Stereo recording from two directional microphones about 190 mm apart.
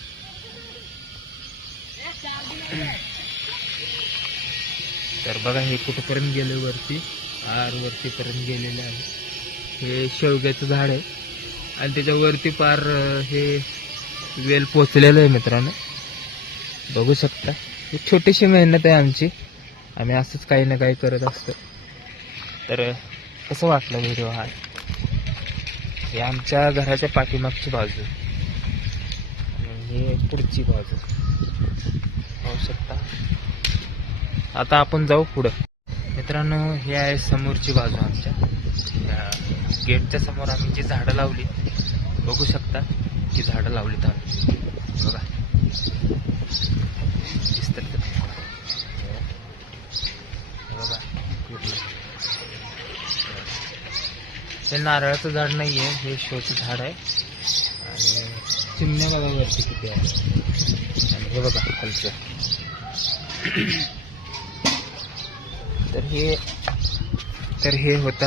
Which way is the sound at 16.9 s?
55° left (ahead or behind).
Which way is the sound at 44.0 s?
Centre (ahead or behind).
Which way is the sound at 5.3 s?
Centre (ahead or behind).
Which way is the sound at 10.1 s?
60° left (ahead or behind).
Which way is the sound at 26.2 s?
15° right (ahead or behind).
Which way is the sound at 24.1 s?
Centre (ahead or behind).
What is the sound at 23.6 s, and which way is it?
Speech, 15° right (ahead or behind).